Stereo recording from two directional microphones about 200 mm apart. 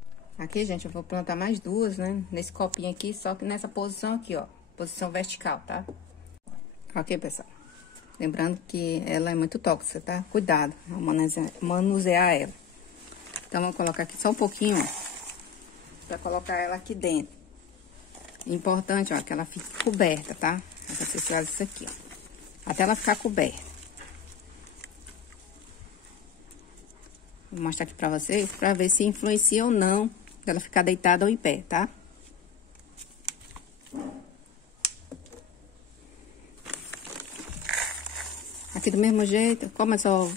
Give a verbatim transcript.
Aqui, gente, eu vou plantar mais duas, né? Nesse copinho aqui, só que nessa posição aqui, ó. Posição vertical, tá? Ok, pessoal. Lembrando que ela é muito tóxica, tá? Cuidado ao manusear, manusear ela. Então, vou colocar aqui só um pouquinho, ó. Pra colocar ela aqui dentro. Importante, ó, que ela fique coberta, tá? Vocês fazem isso aqui, ó. Até ela ficar coberta. Vou mostrar aqui pra vocês, pra ver se influencia ou não dela ficar deitada ou em pé, tá? Aqui do mesmo jeito, como eu só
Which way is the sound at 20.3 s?
40° left (ahead or behind).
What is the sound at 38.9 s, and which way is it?
Speech, 35° left (ahead or behind).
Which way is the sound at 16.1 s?
50° left (ahead or behind).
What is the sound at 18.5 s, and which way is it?
Speech, 40° left (ahead or behind).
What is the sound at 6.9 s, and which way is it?
Speech, 50° left (ahead or behind).